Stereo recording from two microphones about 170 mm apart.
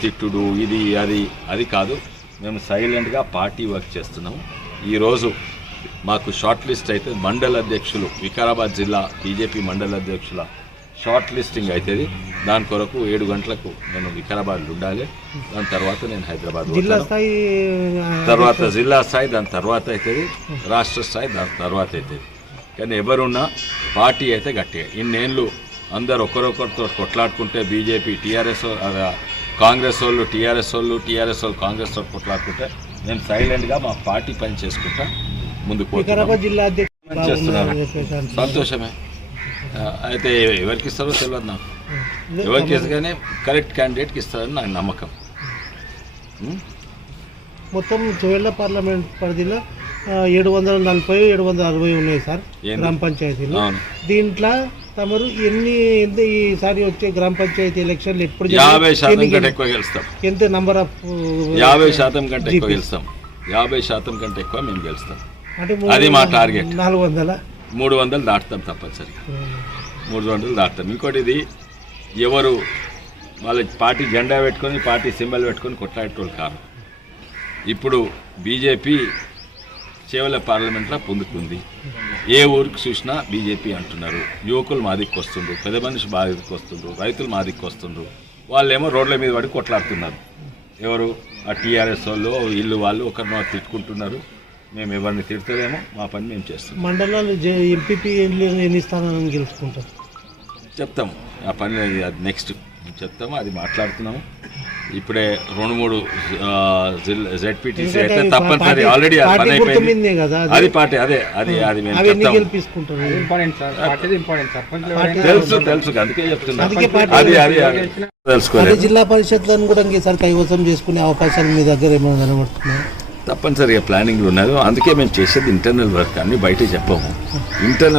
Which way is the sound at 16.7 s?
45° right (ahead or behind).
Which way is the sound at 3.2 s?
5° left (ahead or behind).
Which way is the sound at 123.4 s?
10° left (ahead or behind).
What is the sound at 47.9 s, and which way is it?
Speech, 45° right (ahead or behind).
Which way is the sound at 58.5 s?
5° left (ahead or behind).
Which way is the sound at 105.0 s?
5° left (ahead or behind).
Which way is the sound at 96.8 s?
45° right (ahead or behind).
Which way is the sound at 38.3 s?
Centre (ahead or behind).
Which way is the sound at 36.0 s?
50° right (ahead or behind).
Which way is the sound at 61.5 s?
5° left (ahead or behind).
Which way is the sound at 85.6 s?
5° left (ahead or behind).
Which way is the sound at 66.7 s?
50° right (ahead or behind).